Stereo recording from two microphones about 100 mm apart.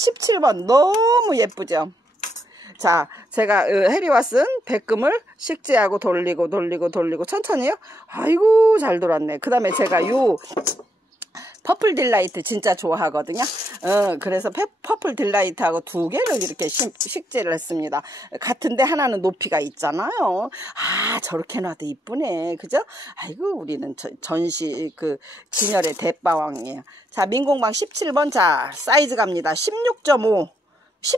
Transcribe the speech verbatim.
십칠 번 너무 예쁘죠? 자, 제가 해리와 쓴 백금을 식재하고 돌리고 돌리고 돌리고 천천히요. 아이고 잘 돌았네. 그 다음에 제가 요 퍼플 딜라이트 진짜 좋아하거든요. 어, 그래서 페, 퍼플 딜라이트하고 두 개를 이렇게 식, 식재를 했습니다. 같은데 하나는 높이가 있잖아요. 아, 저렇게 놔도 이쁘네. 그죠? 아이고, 우리는 저, 전시, 그, 진열의 대빠왕이에요. 자, 민공방 십칠 번. 자, 사이즈 갑니다. 십육 점 오.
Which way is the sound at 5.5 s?
15° right (ahead or behind).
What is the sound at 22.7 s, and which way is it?
Speech, 25° right (ahead or behind).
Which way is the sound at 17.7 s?
35° right (ahead or behind).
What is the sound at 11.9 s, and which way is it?
Speech, 25° right (ahead or behind).